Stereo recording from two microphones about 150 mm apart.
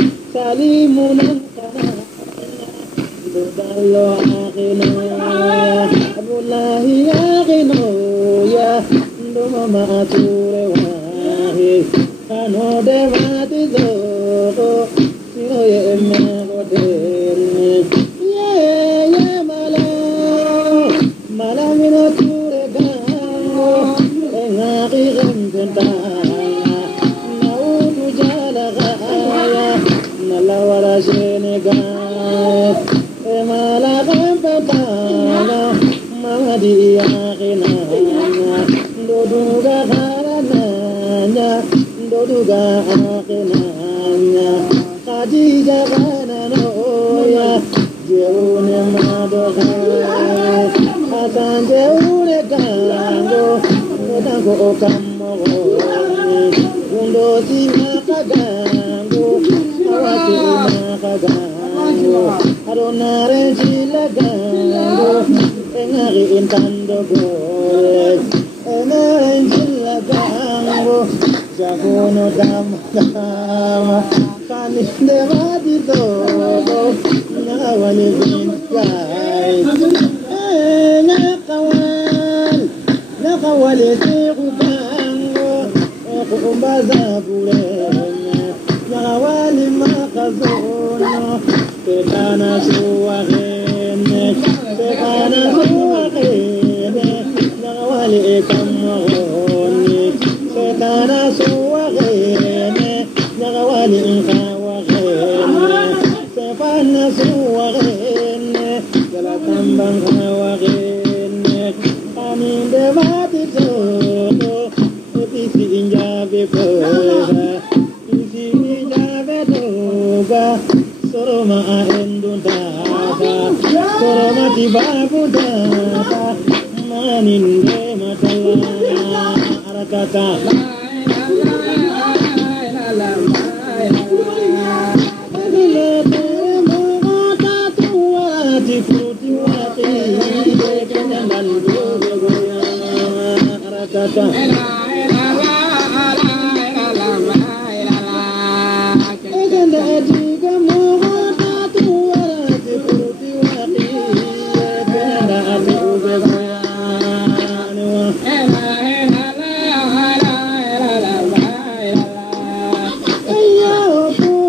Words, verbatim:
Sali mo naman ka na Budalo akin o Abulahi akin o Dumamature wahi Ano de mati zoko Sino ye makote Ye ye mala Mala minature gango Engaki kententa Nautu jala kaya Nalawara senega Emala kempetana Mamadi akinanya Doduga karananya Doduga akinanya Khadija kananoya Jeune madoka Hasan jeune kango Kodango okamogo Undo si makagango Awasi makagango Adonare jilagango Engari intando gore Engari jilagango Jagono dama dama Kaninde madidogo Nawani binkai Eh nakawal Nakawali sikubango Ekukumbaza bulenya Nakawali makazono Tekana suwakene Tekana suwakene Nakawali ikamahoni Tekana suwakene Nakawali inkawakene Tekana suwakene Galatambang kawakene Kaninde mati zoko Episi injabe koga Isi injabe toga Soroma aendu dada Soroma tibabu dada Maninde matala Aratata Aratata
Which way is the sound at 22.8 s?
40° right (ahead or behind).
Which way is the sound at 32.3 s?
35° right (ahead or behind).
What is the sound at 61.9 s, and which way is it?
Speech, 30° right (ahead or behind).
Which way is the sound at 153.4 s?
30° right (ahead or behind).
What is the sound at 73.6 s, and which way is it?
Speech, 30° right (ahead or behind).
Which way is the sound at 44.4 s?
30° right (ahead or behind).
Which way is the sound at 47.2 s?
35° right (ahead or behind).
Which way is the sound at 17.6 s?
35° right (ahead or behind).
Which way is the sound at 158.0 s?
30° right (ahead or behind).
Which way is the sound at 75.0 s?
35° right (ahead or behind).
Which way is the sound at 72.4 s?
25° right (ahead or behind).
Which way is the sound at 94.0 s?
30° right (ahead or behind).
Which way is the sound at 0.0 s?
40° right (ahead or behind).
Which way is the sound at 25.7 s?
35° right (ahead or behind).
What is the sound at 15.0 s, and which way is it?
Beatboxing, 40° right (ahead or behind).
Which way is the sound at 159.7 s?
35° right (ahead or behind).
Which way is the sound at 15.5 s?
40° right (ahead or behind).